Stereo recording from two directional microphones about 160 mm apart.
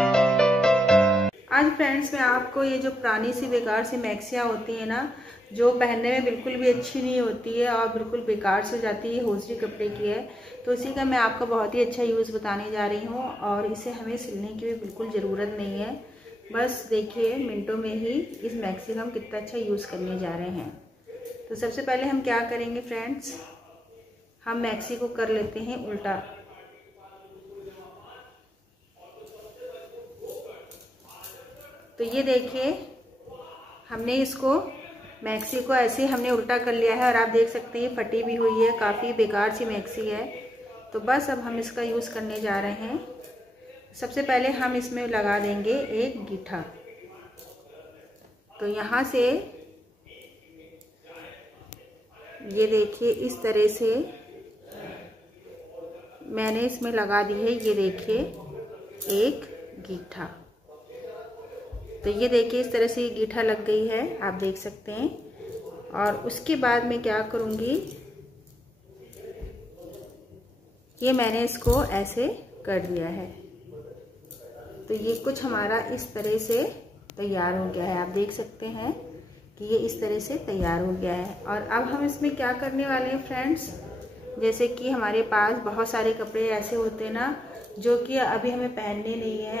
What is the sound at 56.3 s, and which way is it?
A woman's voice, 10° right (ahead or behind).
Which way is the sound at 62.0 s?
Centre (ahead or behind).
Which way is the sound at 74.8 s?
20° left (ahead or behind).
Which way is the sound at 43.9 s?
Centre (ahead or behind).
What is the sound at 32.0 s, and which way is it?
Speech, centre (ahead or behind).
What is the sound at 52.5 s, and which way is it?
A woman's voice, 15° right (ahead or behind).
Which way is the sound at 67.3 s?
10° left (ahead or behind).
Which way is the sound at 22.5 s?
Centre (ahead or behind).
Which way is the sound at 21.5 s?
5° left (ahead or behind).